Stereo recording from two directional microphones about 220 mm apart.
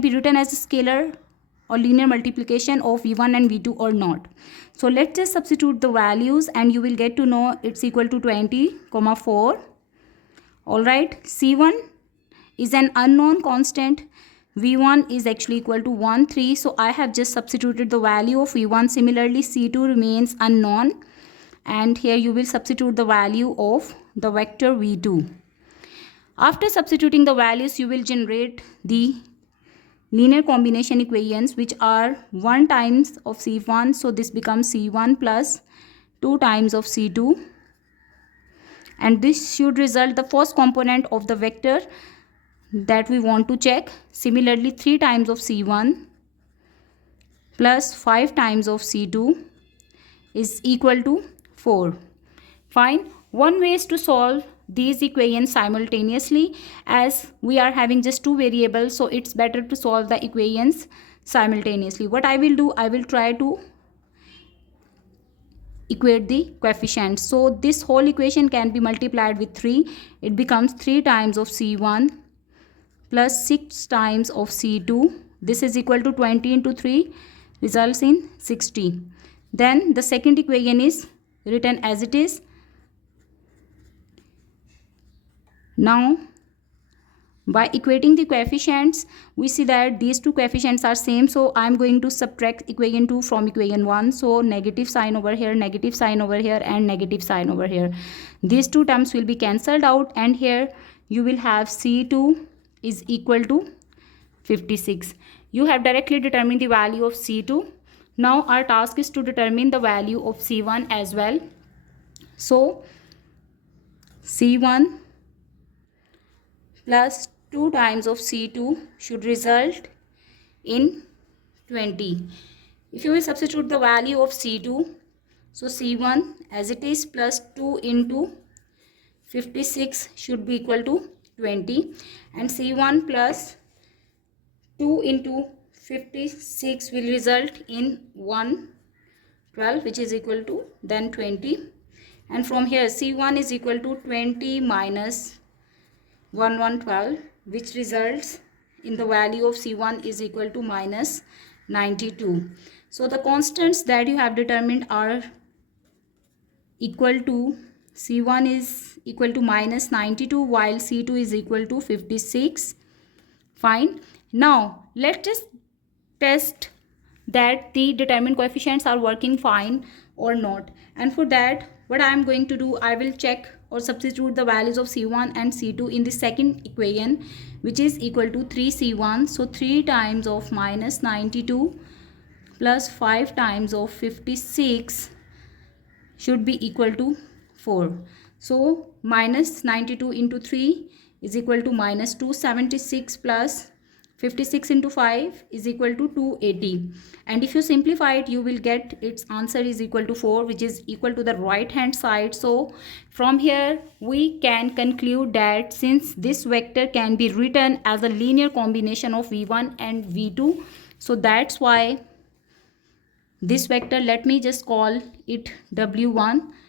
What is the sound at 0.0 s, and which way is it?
A woman's voice, 45° left (ahead or behind).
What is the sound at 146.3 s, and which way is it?
A woman's voice, 55° left (ahead or behind).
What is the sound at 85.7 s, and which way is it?
A woman's voice, 40° left (ahead or behind).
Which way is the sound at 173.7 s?
50° left (ahead or behind).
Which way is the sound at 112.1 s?
40° left (ahead or behind).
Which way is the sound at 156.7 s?
55° left (ahead or behind).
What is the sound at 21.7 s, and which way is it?
A woman's voice, 40° left (ahead or behind).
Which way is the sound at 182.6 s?
55° left (ahead or behind).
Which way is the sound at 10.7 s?
40° left (ahead or behind).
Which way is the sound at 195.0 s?
50° left (ahead or behind).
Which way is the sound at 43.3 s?
45° left (ahead or behind).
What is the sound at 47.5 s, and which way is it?
A woman's voice, 40° left (ahead or behind).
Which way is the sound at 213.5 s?
55° left (ahead or behind).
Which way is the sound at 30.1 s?
40° left (ahead or behind).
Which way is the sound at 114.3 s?
45° left (ahead or behind).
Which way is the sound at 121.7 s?
55° left (ahead or behind).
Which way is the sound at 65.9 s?
40° left (ahead or behind).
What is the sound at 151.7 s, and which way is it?
A woman's voice, 50° left (ahead or behind).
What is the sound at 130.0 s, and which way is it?
A woman's voice, 50° left (ahead or behind).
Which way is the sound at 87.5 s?
40° left (ahead or behind).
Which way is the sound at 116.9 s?
40° left (ahead or behind).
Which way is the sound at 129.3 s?
50° left (ahead or behind).